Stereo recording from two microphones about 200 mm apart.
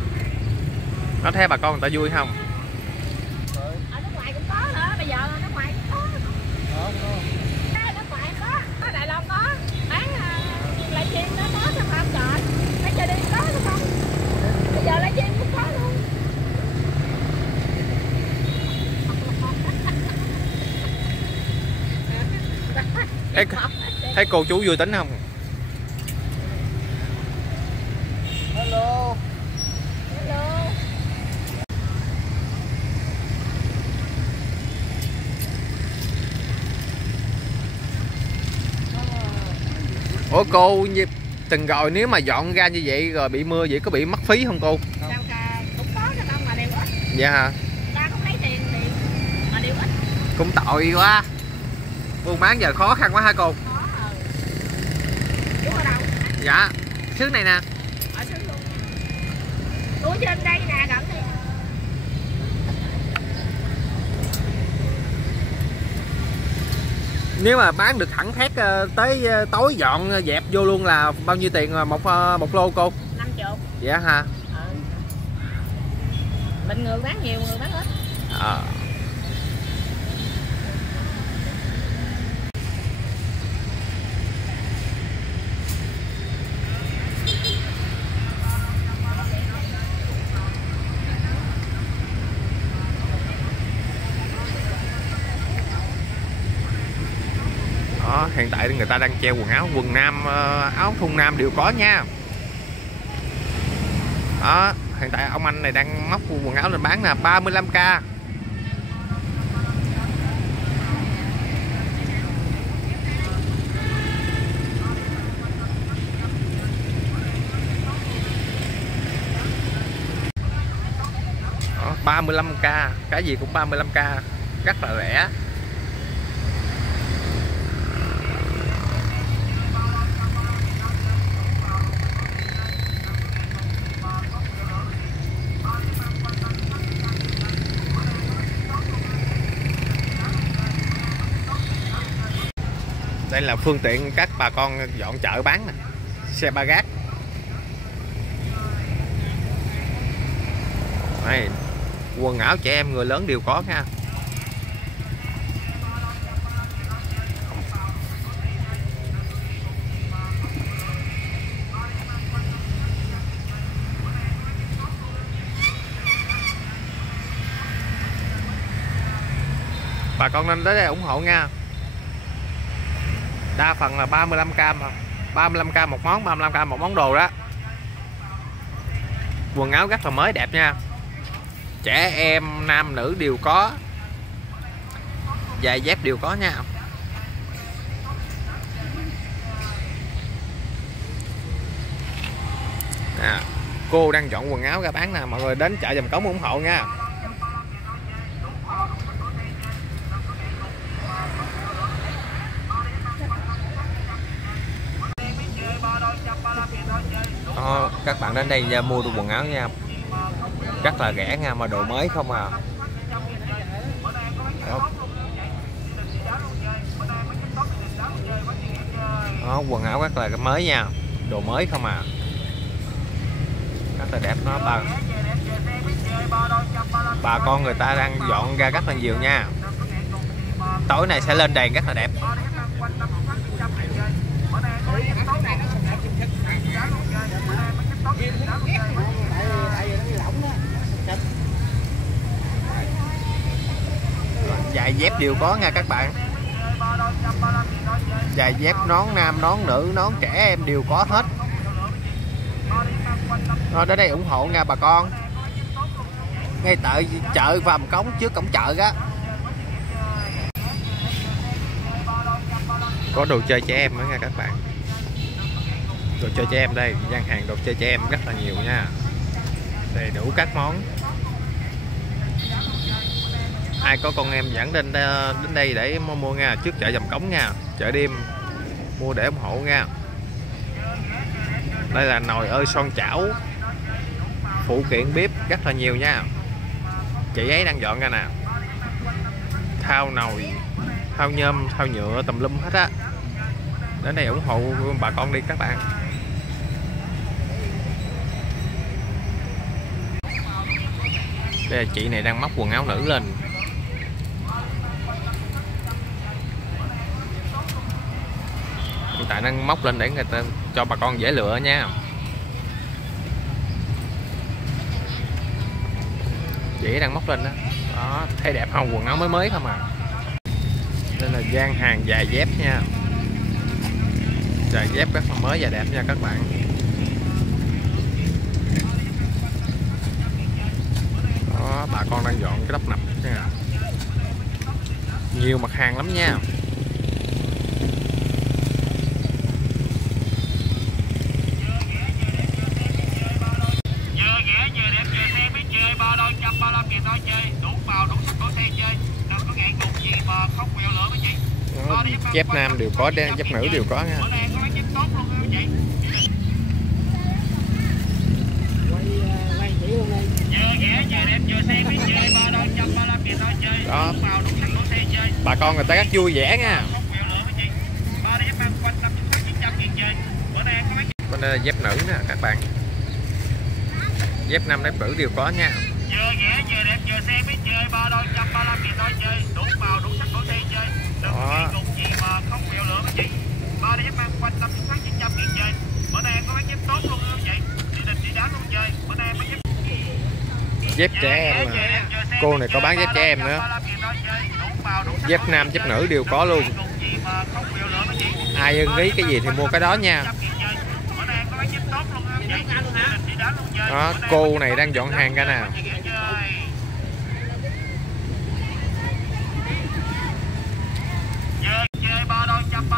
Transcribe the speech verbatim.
Nó theo bà con người ta vui không? Ở nước ngoài cũng có nữa, bây giờ là nước ngoài cũng có. Không, không. Nước ngoài có, ở Đài Loan có, bán lại chim nó có sản phẩm trời. Bây giờ đi có đúng không? Bây giờ lại chim cũng có luôn. Thấy, thấy cô chú vui tính không? Hello. Hello. Ủa cô từng gọi nếu mà dọn ra như vậy rồi bị mưa vậy có bị mất phí không cô? Không. Cũng có chứ không mà đều ít. Dạ hả? Ta cũng lấy tiền thì mà đều ít. Cũng tội quá. Buôn bán giờ khó khăn quá hả cô? Khó ừ. Chú ở đâu? Dạ, xứ này nè. Ở xứ luôn. Tôi trên đây nè, gần đi. Nếu mà bán được thẳng thét tới tối dọn dẹp vô luôn là bao nhiêu tiền một một lô cô? năm triệu. Dạ hả? Ừ. Mình người bán nhiều, người bán ít. Ờ. À. Đó, hiện tại người ta đang treo quần áo quần nam, áo thun nam đều có nha. Đó, hiện tại ông anh này đang móc quần áo lên bán là ba mươi lăm k. Đó, ba mươi lăm k, cái gì cũng ba mươi lăm k, rất là rẻ. Đây là phương tiện các bà con dọn chợ bán nè, xe ba gác. Đây, quần áo trẻ em người lớn đều có nha. Bà con nên tới đây ủng hộ nha. Đa phần là ba mươi lăm k mà. ba mươi lăm k một món, ba mươi lăm k một món đồ đó. Quần áo rất là mới đẹp nha. Trẻ em, nam nữ đều có. Giày dép đều có nha. À, cô đang dọn quần áo ra bán nè, mọi người đến chợ Giàm Cống ủng hộ nha. Đó, các bạn đến đây nha, mua đồ quần áo nha, rất là rẻ nha, mà đồ mới không à. Đó. Đó, quần áo rất là mới nha, đồ mới không à, rất là đẹp. Nó bà bà con người ta đang dọn ra rất là nhiều nha. Tối này sẽ lên đèn rất là đẹp. Giày dép đều có nha các bạn. Giày dép nón nam, nón nữ, nón trẻ em đều có hết. Rồi đến đây ủng hộ nha bà con. Ngay tại chợ Vàm Cống trước cổng chợ á. Có đồ chơi trẻ em nữa nha các bạn. Đồ chơi trẻ em đây, gian hàng đồ chơi trẻ em rất là nhiều nha. Đầy đủ các món. Ai có con em dẫn đến đến đây để mua nha, trước chợ Vàm Cống nha, chợ đêm mua để ủng hộ nha. Đây là nồi ơi son chảo, phụ kiện bếp rất là nhiều nha. Chị ấy đang dọn ra nè, thao nồi, thao nhôm, thao nhựa tùm lum hết á. Đến đây ủng hộ bà con đi các bạn. Đây là chị này đang móc quần áo nữ lên. Hiện tại đang móc lên để người ta cho bà con dễ lựa nha. Chị đang móc lên đó. Đó, thấy đẹp không? Quần áo mới mới không à. Đây là gian hàng giày dép nha. Giày dép rất là mới và đẹp nha các bạn. Đó, bà con đang dọn cái đốc nập nha. Nhiều mặt hàng lắm nha. Dép nam đều có, dép nữ đều có nha. Đó, bà con người ta rất vui vẻ nha. Bên đây là dép nữ nè các bạn. Dép nam dép nữ đều có nha. Đó. Dép trẻ em mà. Cô này có bán dép trẻ em nữa. Dép nam dép nữ đều có luôn. Ai ưng ý cái gì thì mua cái đó nha. Đó, cô này đang dọn hàng ra nào.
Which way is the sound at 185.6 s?
Centre (ahead or behind).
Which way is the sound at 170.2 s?
15° right (ahead or behind).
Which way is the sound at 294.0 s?
10° right (ahead or behind).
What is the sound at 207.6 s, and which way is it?
Speech, 5° left (ahead or behind).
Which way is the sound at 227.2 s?
5° right (ahead or behind).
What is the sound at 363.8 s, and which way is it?
Speech, 5° right (ahead or behind).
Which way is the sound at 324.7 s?
5° right (ahead or behind).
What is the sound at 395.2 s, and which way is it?
Speech, 5° right (ahead or behind).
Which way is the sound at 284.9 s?
10° right (ahead or behind).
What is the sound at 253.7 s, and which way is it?
Speech, 20° right (ahead or behind).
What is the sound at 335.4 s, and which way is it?
Speech, 5° left (ahead or behind).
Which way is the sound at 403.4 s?
Centre (ahead or behind).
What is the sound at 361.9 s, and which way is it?
Honk, 55° left (ahead or behind).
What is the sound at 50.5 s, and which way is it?
Speech, centre (ahead or behind).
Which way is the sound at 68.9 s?
10° left (ahead or behind).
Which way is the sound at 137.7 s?
55° left (ahead or behind).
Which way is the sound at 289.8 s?
10° right (ahead or behind).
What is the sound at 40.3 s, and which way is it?
Speech, 5° left (ahead or behind).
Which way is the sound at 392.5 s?
10° right (ahead or behind).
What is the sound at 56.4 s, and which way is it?
Speech, 5° left (ahead or behind).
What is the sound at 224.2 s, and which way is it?
Speech, 5° right (ahead or behind).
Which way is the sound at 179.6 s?
Centre (ahead or behind).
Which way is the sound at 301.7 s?
Centre (ahead or behind).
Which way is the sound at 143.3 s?
10° right (ahead or behind).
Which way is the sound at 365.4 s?
5° right (ahead or behind).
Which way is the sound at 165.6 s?
35° left (ahead or behind).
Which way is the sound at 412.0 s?
15° right (ahead or behind).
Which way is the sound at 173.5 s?
15° right (ahead or behind).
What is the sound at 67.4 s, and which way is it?
Speech, 10° left (ahead or behind).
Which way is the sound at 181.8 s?
Centre (ahead or behind).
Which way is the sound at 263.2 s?
10° right (ahead or behind).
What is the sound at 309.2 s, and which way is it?
Speech, centre (ahead or behind).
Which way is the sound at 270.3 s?
5° right (ahead or behind).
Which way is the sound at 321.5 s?
10° right (ahead or behind).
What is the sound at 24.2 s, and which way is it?
Speech, centre (ahead or behind).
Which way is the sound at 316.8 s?
Centre (ahead or behind).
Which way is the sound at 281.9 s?
10° right (ahead or behind).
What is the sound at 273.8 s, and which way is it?
Speech, 5° right (ahead or behind).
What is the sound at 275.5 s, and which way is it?
Speech, 10° right (ahead or behind).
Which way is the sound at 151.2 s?
5° right (ahead or behind).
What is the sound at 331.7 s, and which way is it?
Speech, centre (ahead or behind).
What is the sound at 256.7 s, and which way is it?
Speech, 20° right (ahead or behind).